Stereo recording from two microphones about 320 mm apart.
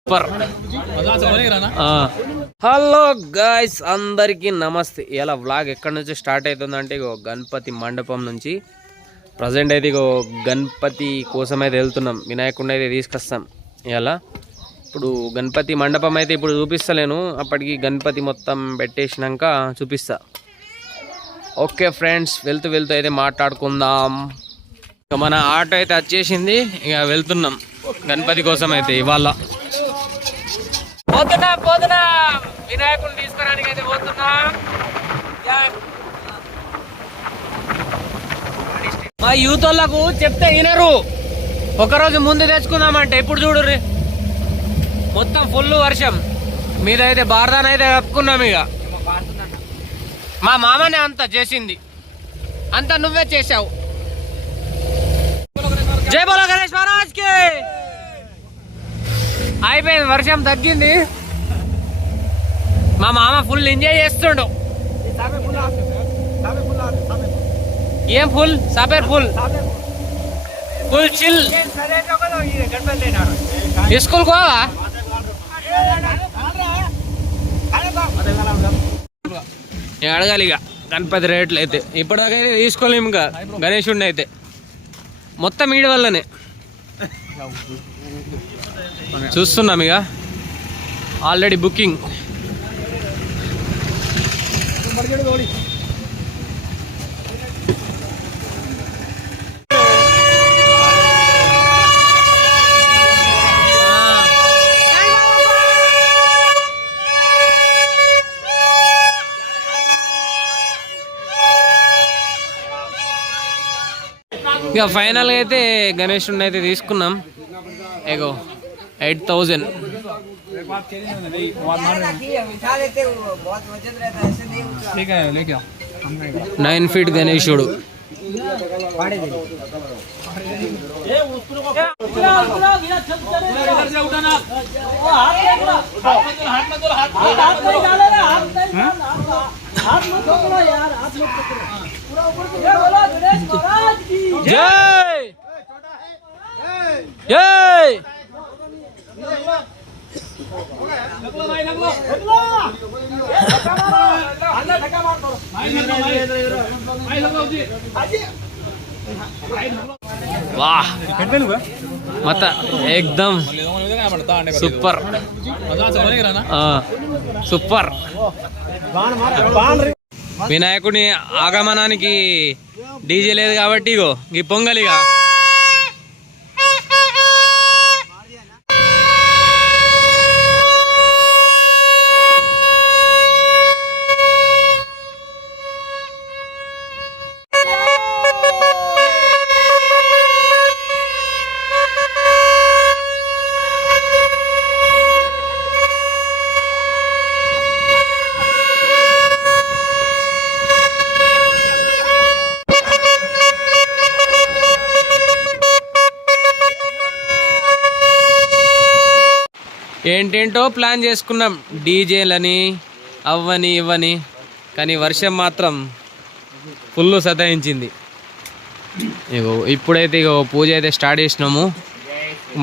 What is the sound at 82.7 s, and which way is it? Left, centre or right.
Speech, centre.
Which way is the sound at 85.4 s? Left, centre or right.
Centre.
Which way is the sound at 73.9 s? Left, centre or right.
Centre.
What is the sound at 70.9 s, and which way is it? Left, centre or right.
Vehicle, centre.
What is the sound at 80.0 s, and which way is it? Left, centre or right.
Speech, centre.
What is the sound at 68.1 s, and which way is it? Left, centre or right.
Speech, centre.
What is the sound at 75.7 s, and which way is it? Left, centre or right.
Vehicle, centre.